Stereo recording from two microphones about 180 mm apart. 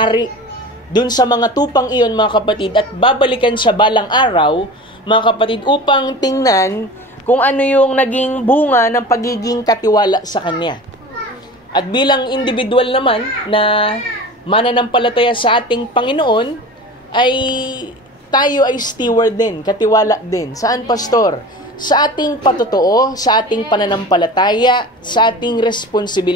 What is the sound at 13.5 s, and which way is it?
A woman's voice, 30° left (ahead or behind).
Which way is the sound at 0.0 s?
25° left (ahead or behind).